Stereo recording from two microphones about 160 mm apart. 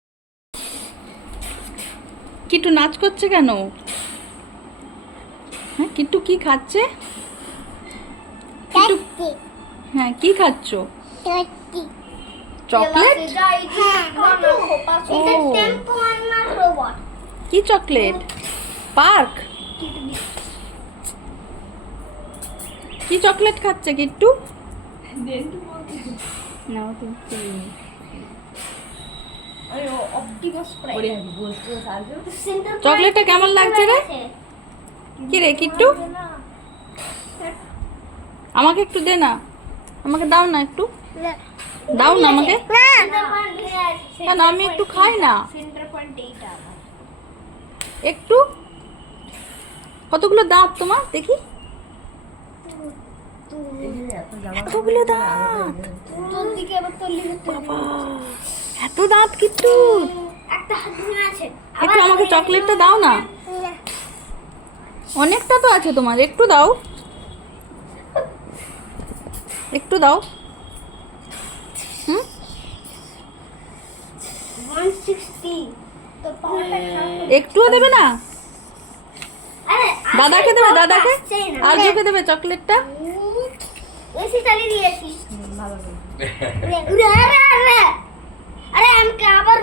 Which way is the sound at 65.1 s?
25° right (ahead or behind).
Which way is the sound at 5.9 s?
30° right (ahead or behind).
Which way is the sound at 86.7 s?
55° left (ahead or behind).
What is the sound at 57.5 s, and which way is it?
A woman's voice, 35° right (ahead or behind).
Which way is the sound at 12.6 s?
25° right (ahead or behind).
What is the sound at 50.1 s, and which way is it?
Speech, 25° right (ahead or behind).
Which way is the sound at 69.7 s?
35° right (ahead or behind).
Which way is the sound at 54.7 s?
35° right (ahead or behind).